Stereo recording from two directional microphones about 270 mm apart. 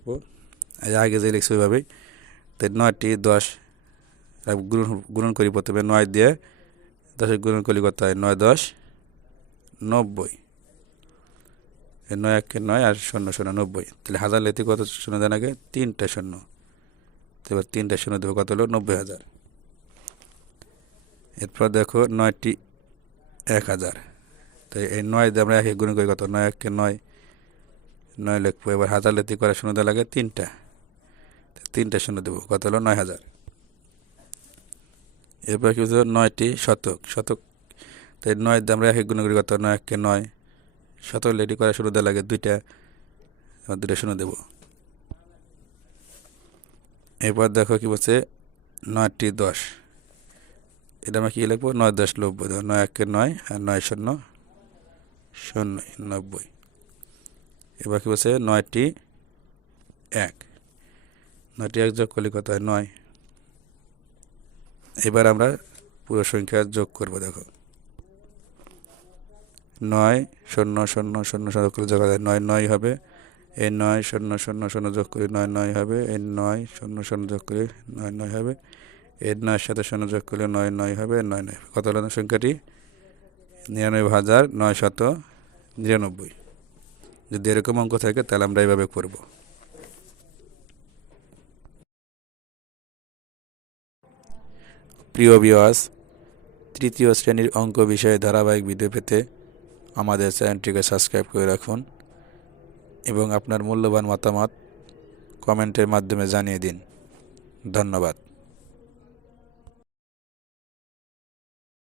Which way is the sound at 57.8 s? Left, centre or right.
Right.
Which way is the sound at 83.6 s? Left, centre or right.
Right.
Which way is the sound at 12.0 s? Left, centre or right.
Right.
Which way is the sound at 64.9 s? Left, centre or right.
Right.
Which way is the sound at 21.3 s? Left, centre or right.
Right.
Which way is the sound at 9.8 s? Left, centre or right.
Right.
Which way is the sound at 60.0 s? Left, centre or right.
Right.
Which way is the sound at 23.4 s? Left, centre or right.
Right.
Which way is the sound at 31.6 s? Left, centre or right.
Right.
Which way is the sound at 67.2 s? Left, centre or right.
Right.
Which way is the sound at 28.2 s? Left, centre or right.
Right.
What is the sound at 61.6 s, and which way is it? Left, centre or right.
Speech, right.